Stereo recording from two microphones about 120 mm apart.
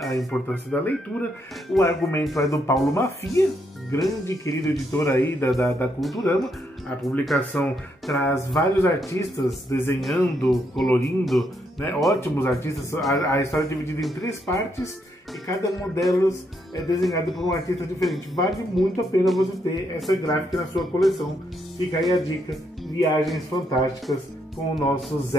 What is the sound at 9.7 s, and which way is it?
Speech, 20° left (ahead or behind).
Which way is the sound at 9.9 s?
Centre (ahead or behind).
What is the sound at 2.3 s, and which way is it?
Speech, 25° left (ahead or behind).